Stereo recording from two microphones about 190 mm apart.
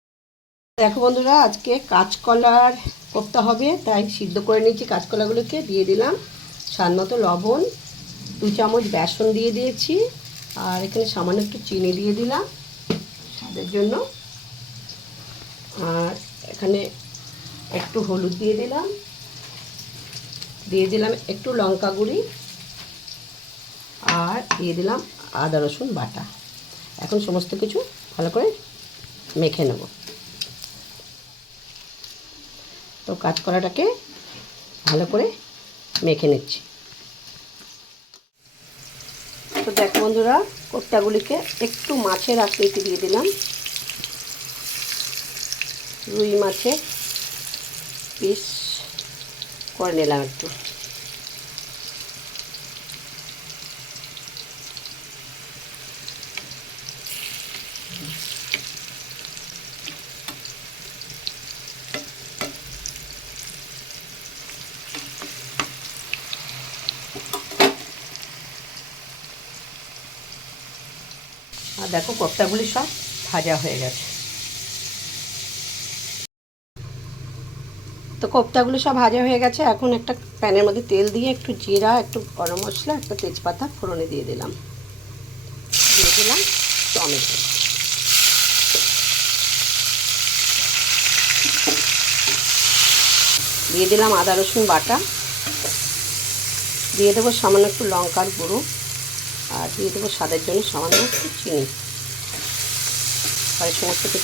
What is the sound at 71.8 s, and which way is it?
Sizzle, 10° left (ahead or behind).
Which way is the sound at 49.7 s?
5° left (ahead or behind).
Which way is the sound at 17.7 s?
20° left (ahead or behind).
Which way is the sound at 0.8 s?
30° left (ahead or behind).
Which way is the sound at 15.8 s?
25° left (ahead or behind).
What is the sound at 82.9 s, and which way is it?
Sizzle, 10° left (ahead or behind).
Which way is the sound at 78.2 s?
5° left (ahead or behind).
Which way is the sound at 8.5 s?
25° left (ahead or behind).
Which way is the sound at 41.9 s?
5° left (ahead or behind).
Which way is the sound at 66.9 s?
20° right (ahead or behind).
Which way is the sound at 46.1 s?
10° left (ahead or behind).